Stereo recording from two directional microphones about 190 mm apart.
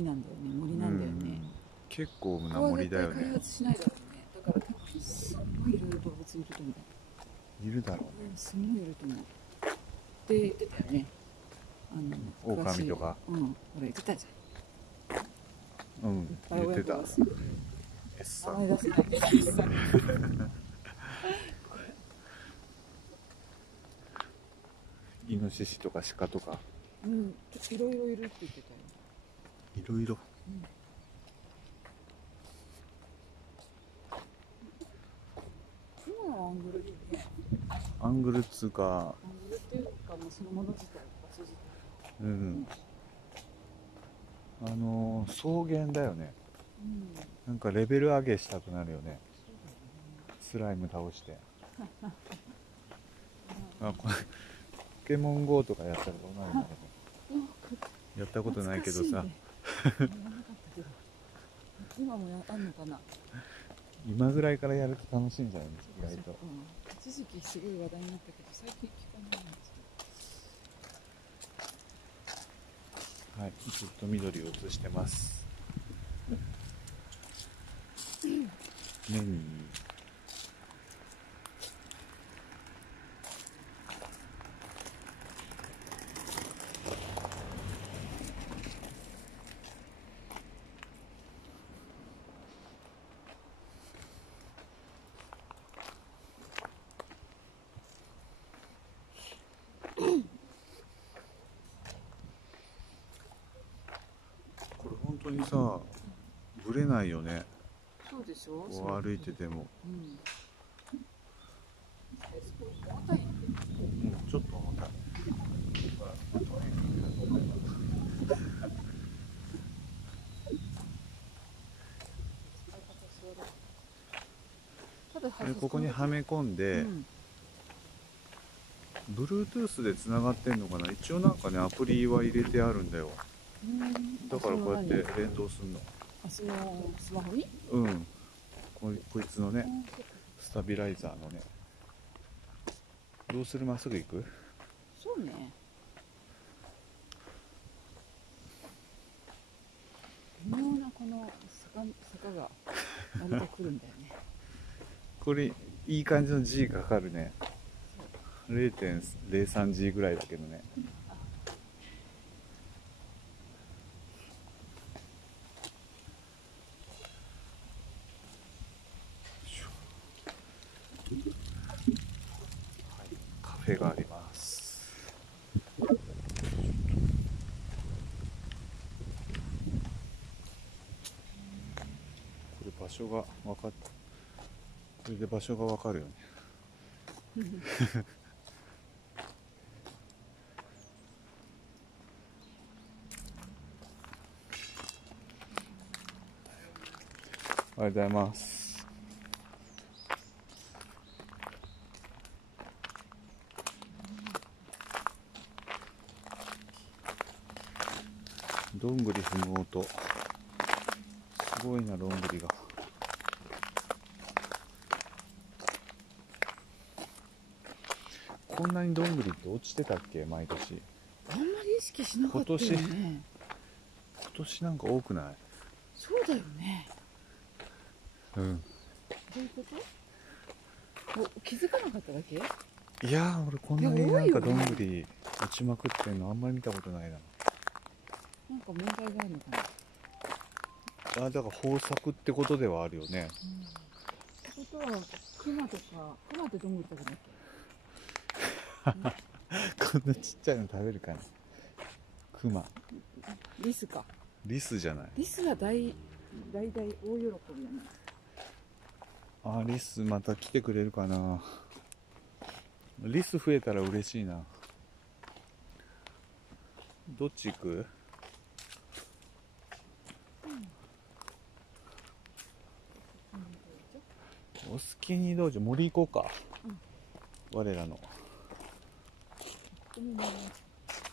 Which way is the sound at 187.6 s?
Centre (ahead or behind).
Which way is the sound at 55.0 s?
15° right (ahead or behind).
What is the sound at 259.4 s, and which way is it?
Speech, 5° right (ahead or behind).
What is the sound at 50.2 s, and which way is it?
Speech, 10° right (ahead or behind).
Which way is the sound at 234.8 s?
10° right (ahead or behind).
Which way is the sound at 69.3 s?
25° left (ahead or behind).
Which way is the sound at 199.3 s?
25° right (ahead or behind).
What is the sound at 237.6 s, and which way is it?
Walk, 10° right (ahead or behind).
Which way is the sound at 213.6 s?
5° left (ahead or behind).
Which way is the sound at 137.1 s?
15° right (ahead or behind).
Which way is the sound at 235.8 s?
5° left (ahead or behind).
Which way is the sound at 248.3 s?
5° right (ahead or behind).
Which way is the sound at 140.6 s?
5° left (ahead or behind).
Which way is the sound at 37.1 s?
25° right (ahead or behind).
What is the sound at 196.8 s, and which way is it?
Crumpling, centre (ahead or behind).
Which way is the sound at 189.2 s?
10° right (ahead or behind).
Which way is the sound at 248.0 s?
Centre (ahead or behind).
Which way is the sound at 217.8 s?
Centre (ahead or behind).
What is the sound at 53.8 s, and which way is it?
Speech, centre (ahead or behind).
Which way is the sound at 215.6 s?
15° right (ahead or behind).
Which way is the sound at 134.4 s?
Centre (ahead or behind).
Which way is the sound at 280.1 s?
30° left (ahead or behind).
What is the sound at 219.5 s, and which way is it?
Speech, 30° right (ahead or behind).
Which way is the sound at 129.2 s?
Centre (ahead or behind).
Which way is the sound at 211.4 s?
5° left (ahead or behind).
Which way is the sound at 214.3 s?
5° left (ahead or behind).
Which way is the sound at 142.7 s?
20° right (ahead or behind).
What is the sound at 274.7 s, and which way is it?
Speech, 10° right (ahead or behind).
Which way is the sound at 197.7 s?
10° right (ahead or behind).